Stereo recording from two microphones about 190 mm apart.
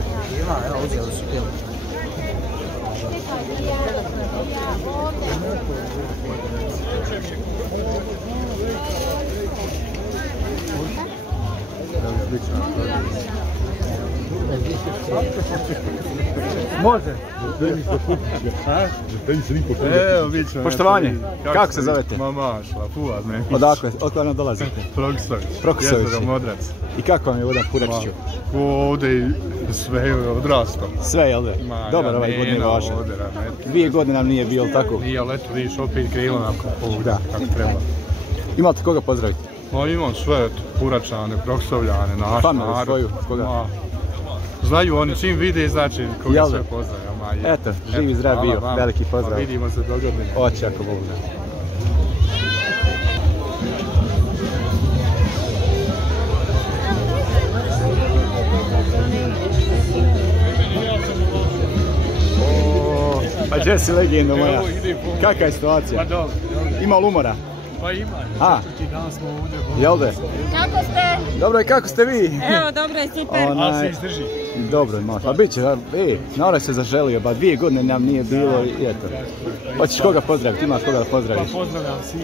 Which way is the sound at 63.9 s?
30° left (ahead or behind).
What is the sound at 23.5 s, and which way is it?
Speech, 25° left (ahead or behind).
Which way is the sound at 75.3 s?
25° left (ahead or behind).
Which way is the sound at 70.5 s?
15° right (ahead or behind).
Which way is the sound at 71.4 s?
20° left (ahead or behind).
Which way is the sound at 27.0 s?
30° left (ahead or behind).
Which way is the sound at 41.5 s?
10° left (ahead or behind).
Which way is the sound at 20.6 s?
10° left (ahead or behind).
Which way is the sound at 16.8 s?
5° left (ahead or behind).